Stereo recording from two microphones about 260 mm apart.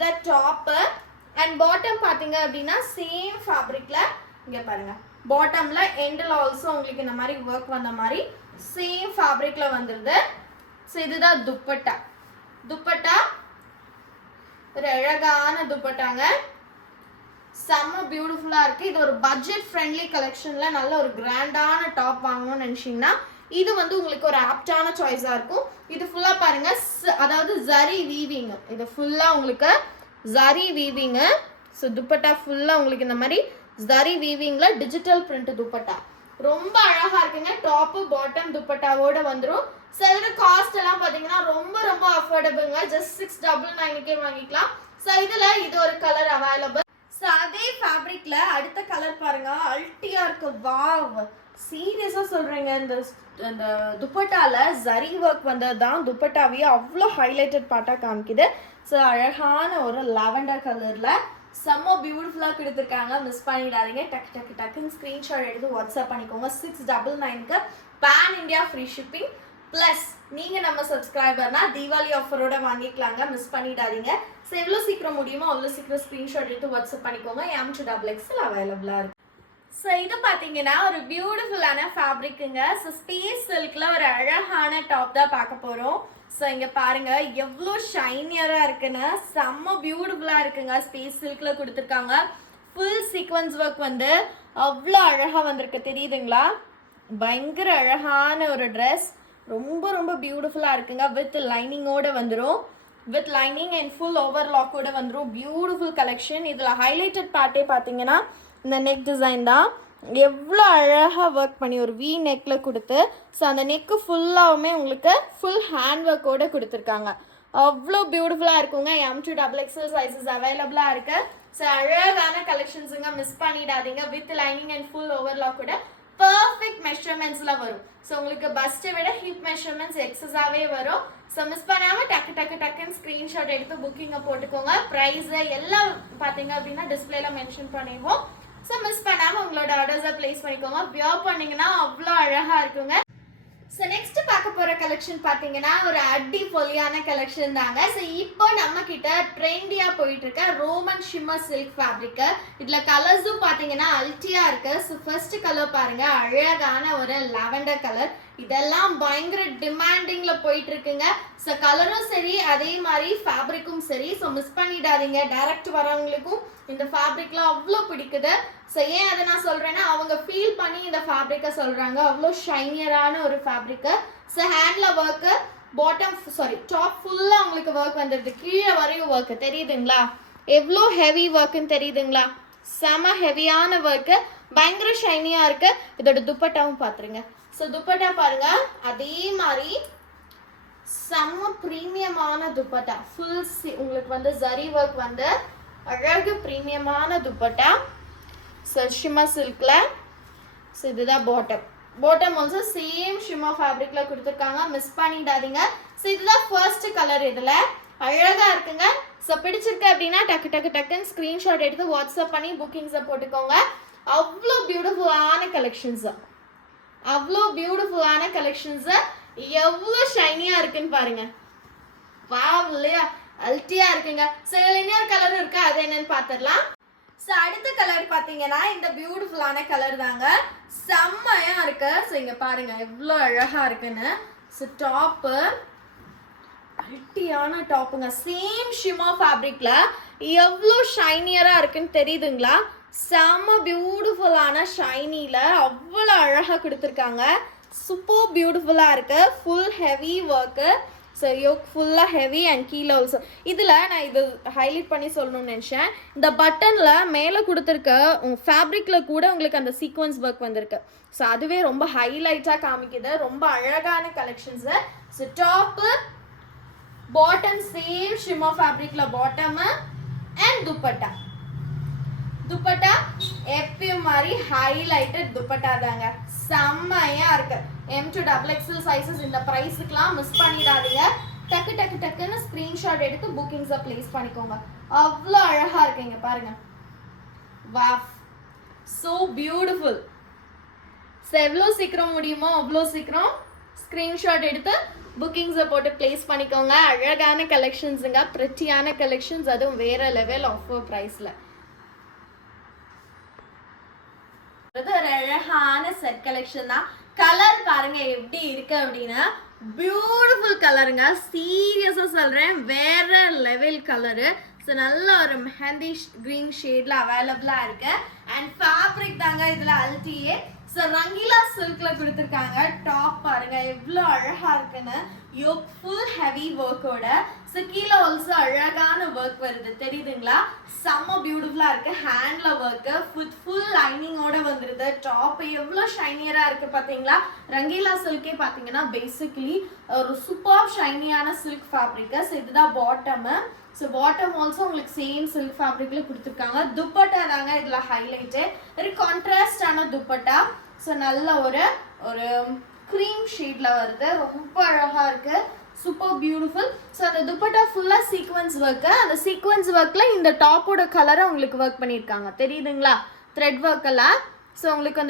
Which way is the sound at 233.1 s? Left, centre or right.
Centre.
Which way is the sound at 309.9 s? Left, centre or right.
Left.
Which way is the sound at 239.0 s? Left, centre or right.
Left.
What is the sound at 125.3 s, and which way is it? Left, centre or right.
A woman's voice, centre.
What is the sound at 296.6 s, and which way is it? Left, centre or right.
A child's voice, left.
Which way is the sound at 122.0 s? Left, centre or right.
Centre.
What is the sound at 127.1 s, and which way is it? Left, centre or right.
A woman's voice, centre.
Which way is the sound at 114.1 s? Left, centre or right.
Centre.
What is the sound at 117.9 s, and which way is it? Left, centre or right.
A woman's voice, centre.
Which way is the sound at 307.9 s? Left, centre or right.
Centre.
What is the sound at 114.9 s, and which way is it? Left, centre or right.
Speech, centre.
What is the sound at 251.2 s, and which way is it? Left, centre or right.
A woman's voice, left.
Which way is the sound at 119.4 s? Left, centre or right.
Centre.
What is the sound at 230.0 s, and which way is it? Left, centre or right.
A woman's voice, centre.